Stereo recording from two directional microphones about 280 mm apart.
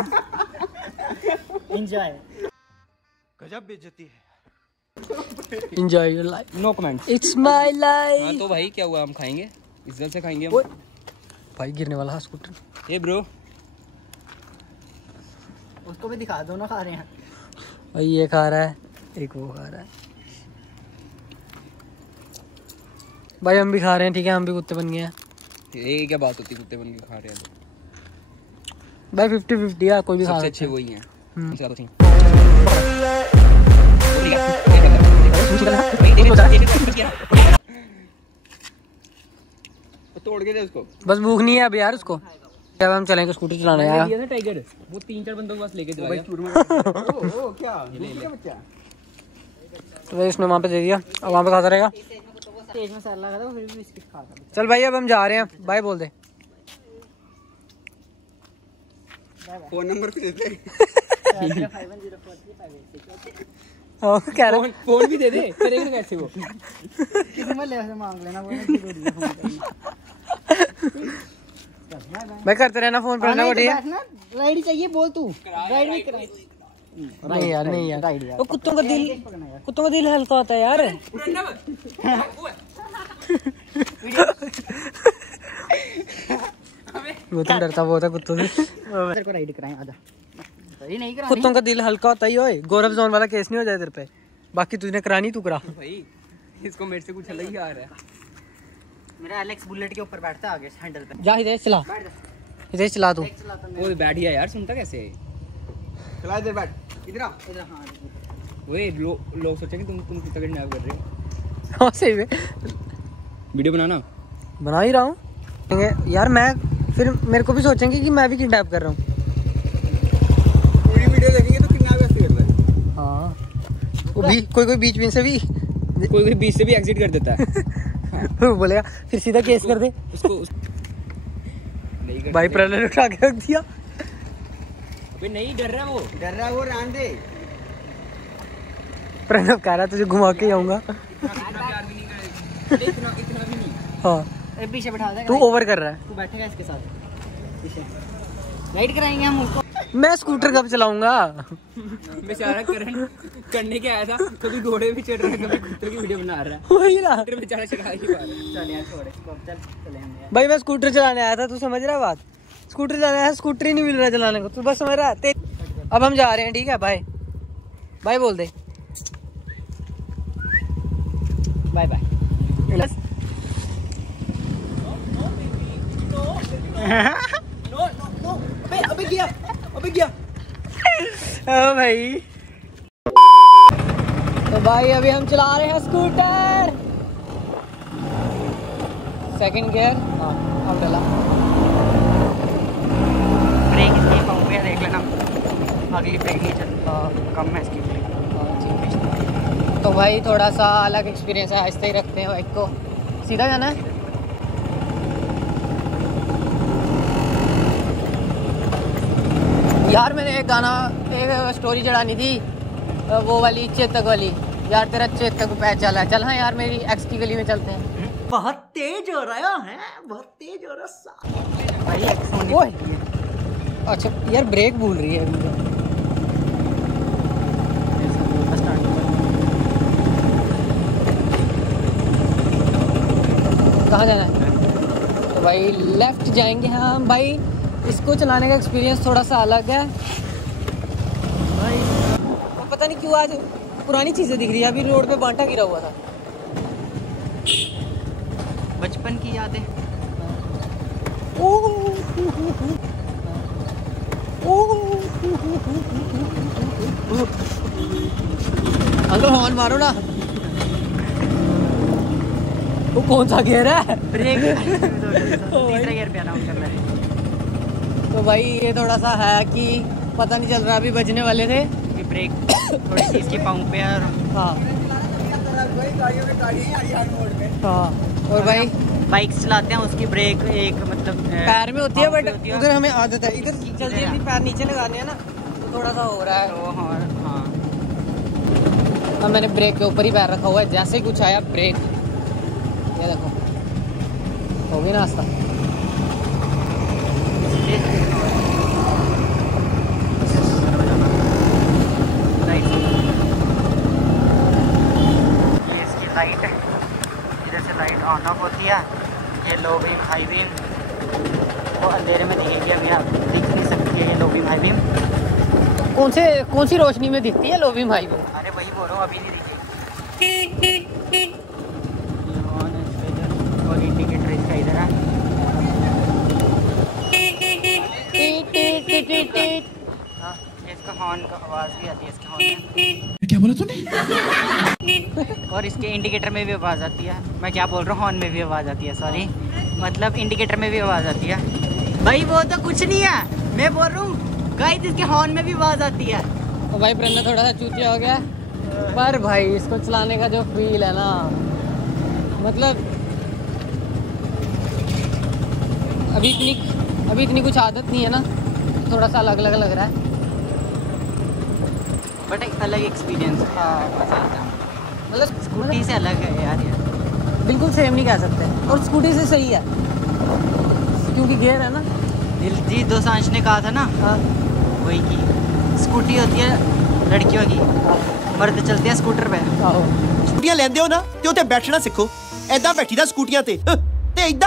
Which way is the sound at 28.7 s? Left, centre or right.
Centre.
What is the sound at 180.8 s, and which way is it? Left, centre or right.
Dog, centre.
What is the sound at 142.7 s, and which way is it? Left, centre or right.
Speech, centre.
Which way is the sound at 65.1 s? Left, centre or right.
Right.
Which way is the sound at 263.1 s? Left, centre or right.
Centre.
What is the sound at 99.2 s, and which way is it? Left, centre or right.
Speech, centre.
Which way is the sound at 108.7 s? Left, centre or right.
Right.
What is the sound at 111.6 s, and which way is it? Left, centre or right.
Speech, centre.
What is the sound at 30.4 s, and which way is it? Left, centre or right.
Speech, left.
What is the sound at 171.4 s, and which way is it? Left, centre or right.
Vehicle, left.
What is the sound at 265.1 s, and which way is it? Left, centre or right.
Speech, left.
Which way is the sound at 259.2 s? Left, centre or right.
Centre.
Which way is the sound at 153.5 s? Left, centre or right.
Right.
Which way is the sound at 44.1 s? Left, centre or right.
Centre.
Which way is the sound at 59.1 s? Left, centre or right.
Centre.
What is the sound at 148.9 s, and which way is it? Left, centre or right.
Speech, left.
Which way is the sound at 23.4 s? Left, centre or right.
Centre.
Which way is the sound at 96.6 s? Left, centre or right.
Left.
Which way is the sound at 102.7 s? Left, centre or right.
Centre.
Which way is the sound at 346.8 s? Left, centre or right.
Centre.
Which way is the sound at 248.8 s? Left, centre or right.
Centre.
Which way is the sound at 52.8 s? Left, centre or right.
Centre.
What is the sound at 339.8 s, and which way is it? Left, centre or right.
Speech, centre.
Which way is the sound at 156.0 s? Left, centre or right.
Centre.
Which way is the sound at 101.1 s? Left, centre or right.
Right.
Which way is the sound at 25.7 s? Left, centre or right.
Left.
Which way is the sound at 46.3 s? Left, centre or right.
Centre.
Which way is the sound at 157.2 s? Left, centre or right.
Right.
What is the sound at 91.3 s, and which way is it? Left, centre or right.
Speech, left.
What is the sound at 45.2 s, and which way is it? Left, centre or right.
A woman's voice, centre.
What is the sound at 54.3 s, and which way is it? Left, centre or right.
Speech, centre.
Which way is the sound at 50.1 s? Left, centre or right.
Centre.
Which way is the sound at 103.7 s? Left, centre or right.
Right.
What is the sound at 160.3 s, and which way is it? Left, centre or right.
Speech, centre.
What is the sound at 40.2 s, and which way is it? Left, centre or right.
Speech, left.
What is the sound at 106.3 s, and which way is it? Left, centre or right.
Speech, centre.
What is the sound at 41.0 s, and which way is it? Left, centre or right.
A man's voice, centre.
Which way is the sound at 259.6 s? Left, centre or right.
Centre.